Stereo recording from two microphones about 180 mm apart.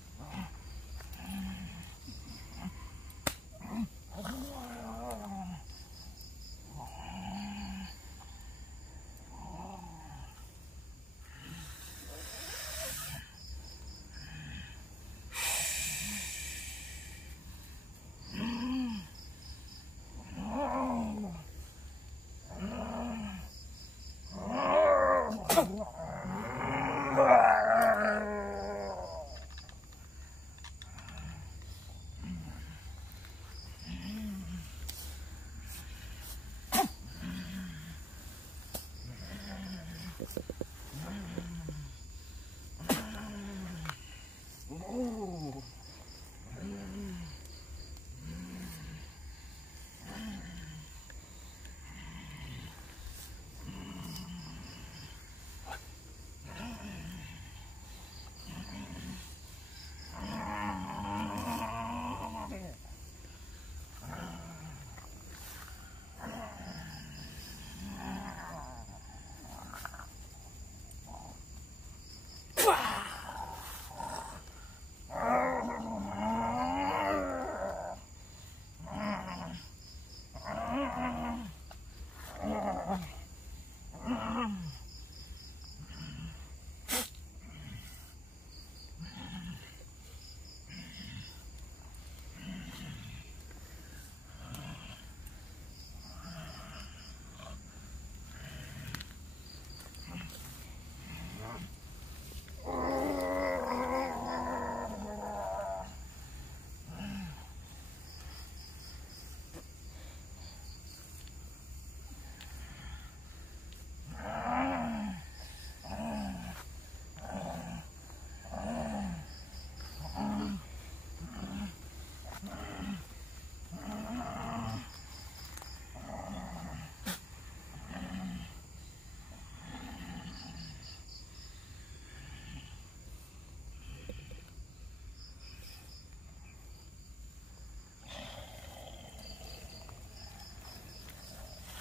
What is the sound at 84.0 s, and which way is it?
Wild animals, 10° right (ahead or behind).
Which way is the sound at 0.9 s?
15° right (ahead or behind).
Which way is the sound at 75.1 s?
5° right (ahead or behind).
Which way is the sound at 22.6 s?
15° right (ahead or behind).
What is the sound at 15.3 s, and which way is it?
Snort, centre (ahead or behind).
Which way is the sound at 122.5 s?
10° right (ahead or behind).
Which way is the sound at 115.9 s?
15° right (ahead or behind).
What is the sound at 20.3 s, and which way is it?
Dog, 15° right (ahead or behind).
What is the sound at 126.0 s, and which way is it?
Dog, centre (ahead or behind).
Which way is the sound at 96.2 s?
Centre (ahead or behind).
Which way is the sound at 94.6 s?
5° right (ahead or behind).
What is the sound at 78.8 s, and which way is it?
Wild animals, 10° right (ahead or behind).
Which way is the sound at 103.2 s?
10° right (ahead or behind).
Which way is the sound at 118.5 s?
10° right (ahead or behind).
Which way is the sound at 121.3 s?
15° right (ahead or behind).